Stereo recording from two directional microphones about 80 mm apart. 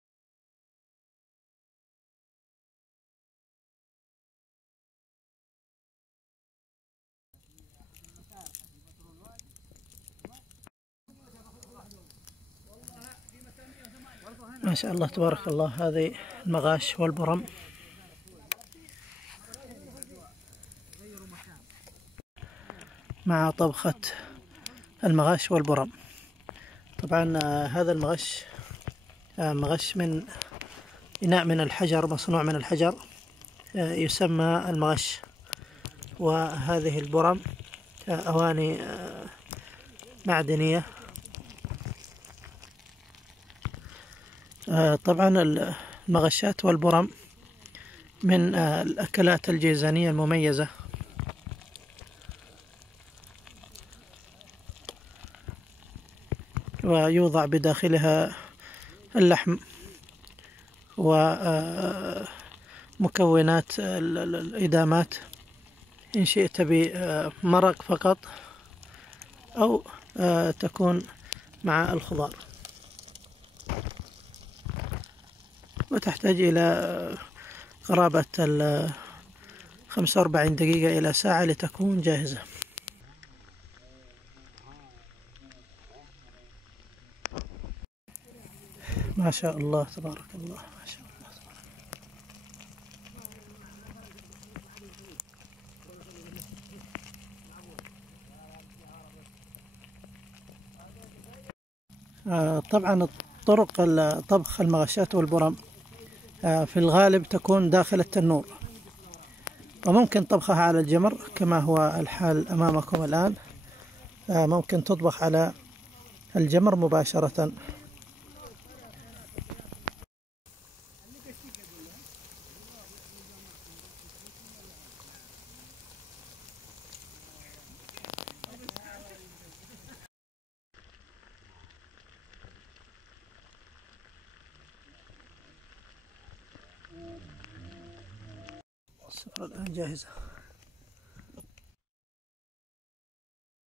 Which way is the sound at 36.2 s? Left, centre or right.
Right.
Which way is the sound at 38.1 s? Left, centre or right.
Right.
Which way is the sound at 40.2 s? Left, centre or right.
Right.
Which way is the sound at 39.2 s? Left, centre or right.
Centre.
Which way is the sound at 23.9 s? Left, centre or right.
Centre.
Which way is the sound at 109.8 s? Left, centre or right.
Right.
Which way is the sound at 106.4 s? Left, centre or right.
Right.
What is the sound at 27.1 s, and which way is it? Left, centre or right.
Speech, centre.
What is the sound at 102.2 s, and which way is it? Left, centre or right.
Speech, right.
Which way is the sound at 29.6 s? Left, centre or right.
Centre.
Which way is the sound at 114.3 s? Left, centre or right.
Right.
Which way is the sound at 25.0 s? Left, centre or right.
Centre.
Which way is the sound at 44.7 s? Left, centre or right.
Right.